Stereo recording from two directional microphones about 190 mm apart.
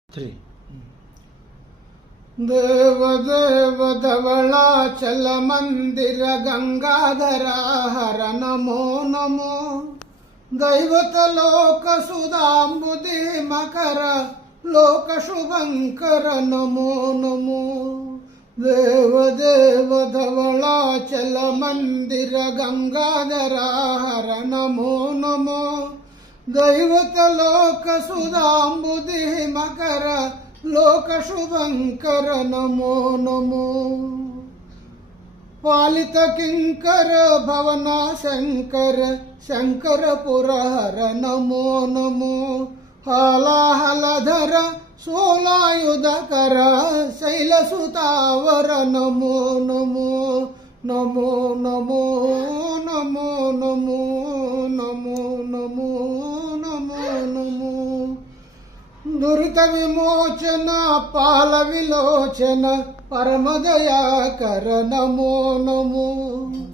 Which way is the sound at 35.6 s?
20° right (ahead or behind).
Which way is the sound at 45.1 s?
20° right (ahead or behind).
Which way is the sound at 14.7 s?
20° right (ahead or behind).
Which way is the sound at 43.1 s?
20° right (ahead or behind).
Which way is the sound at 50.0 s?
20° right (ahead or behind).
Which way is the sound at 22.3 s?
20° right (ahead or behind).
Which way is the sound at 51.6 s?
20° right (ahead or behind).